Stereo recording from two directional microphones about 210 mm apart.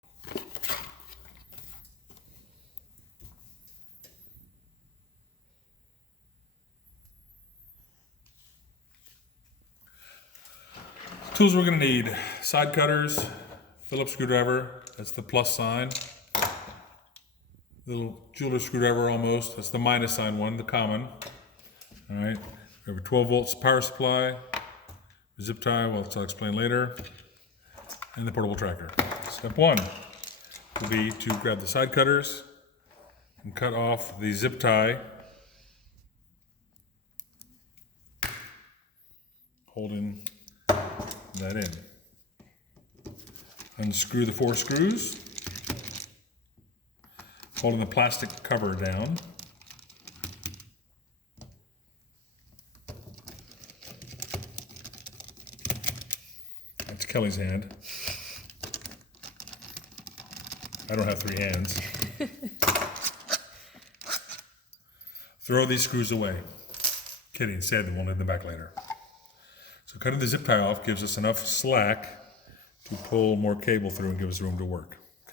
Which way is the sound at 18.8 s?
55° left (ahead or behind).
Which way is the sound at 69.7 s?
55° left (ahead or behind).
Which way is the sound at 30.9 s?
50° left (ahead or behind).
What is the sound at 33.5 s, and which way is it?
Speech, 55° left (ahead or behind).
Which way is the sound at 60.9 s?
50° left (ahead or behind).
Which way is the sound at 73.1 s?
40° left (ahead or behind).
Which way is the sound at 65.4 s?
50° left (ahead or behind).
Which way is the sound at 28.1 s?
55° left (ahead or behind).